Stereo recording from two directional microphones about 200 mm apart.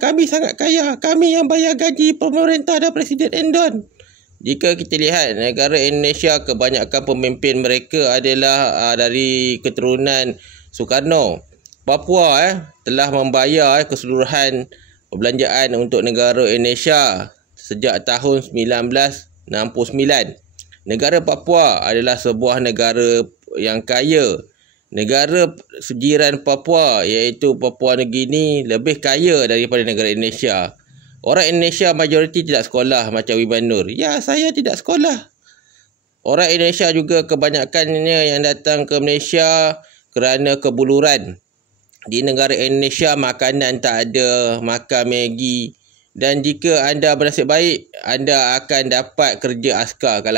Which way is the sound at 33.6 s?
45° right (ahead or behind).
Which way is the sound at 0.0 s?
45° right (ahead or behind).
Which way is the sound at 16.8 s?
45° right (ahead or behind).